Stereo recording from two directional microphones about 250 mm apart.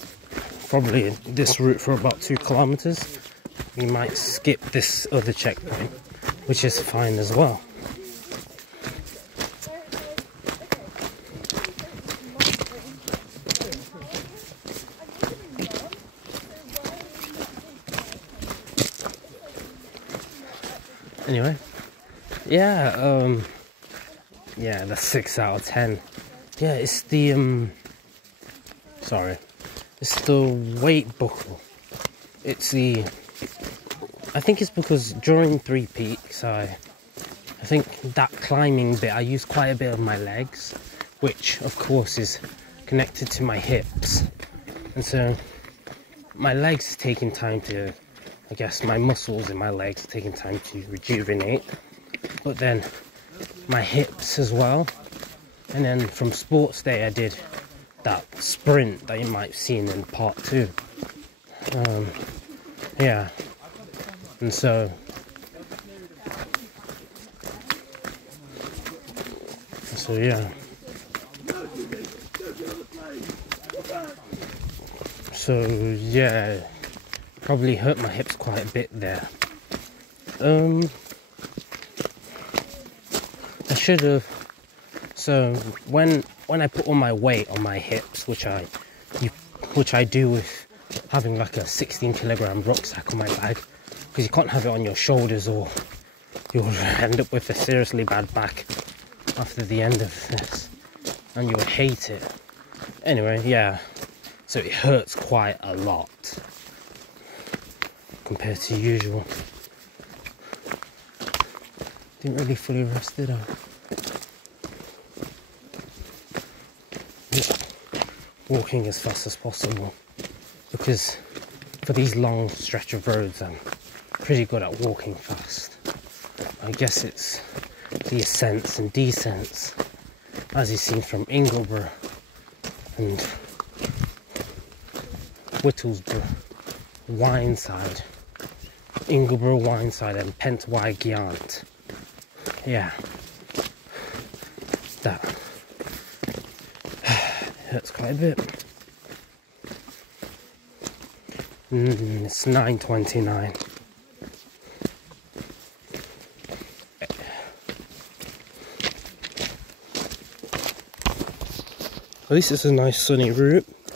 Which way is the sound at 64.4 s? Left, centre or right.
Left.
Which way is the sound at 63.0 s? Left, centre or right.
Left.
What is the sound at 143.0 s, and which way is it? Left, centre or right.
Walk, right.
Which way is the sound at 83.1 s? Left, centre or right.
Right.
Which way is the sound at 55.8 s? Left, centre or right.
Left.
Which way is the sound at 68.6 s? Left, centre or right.
Right.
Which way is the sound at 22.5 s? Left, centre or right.
Left.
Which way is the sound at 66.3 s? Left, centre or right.
Right.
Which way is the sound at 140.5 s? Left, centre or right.
Left.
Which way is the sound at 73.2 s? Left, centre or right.
Right.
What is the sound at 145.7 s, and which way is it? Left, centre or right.
Walk, right.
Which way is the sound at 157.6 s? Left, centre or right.
Right.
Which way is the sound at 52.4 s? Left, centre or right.
Left.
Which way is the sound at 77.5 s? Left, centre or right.
Left.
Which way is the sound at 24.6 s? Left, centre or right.
Left.